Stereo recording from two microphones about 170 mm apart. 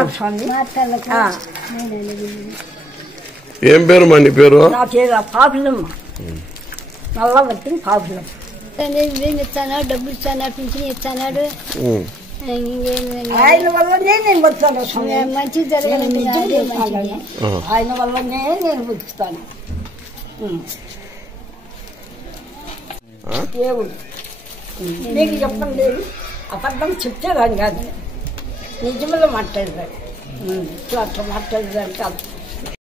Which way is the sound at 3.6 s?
Centre (ahead or behind).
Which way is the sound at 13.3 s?
60° right (ahead or behind).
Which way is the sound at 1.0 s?
10° right (ahead or behind).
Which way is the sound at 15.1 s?
10° left (ahead or behind).